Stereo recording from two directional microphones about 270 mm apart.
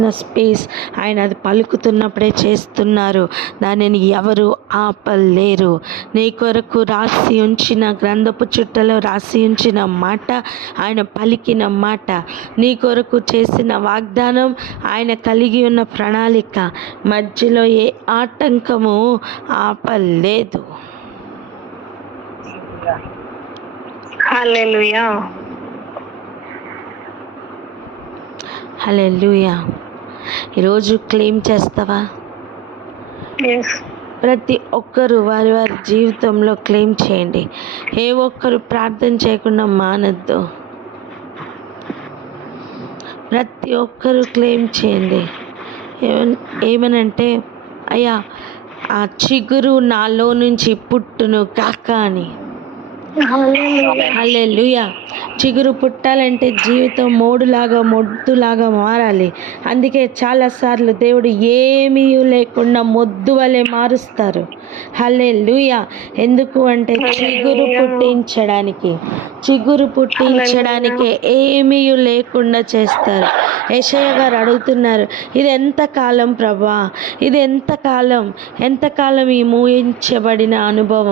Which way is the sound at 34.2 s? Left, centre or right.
Right.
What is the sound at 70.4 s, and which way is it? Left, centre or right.
A woman's voice, right.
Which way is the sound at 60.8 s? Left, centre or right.
Right.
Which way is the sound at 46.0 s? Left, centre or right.
Right.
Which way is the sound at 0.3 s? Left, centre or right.
Right.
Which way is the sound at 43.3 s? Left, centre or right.
Right.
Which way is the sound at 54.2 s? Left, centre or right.
Right.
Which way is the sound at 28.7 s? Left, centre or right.
Right.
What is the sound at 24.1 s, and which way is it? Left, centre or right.
A woman's voice, centre.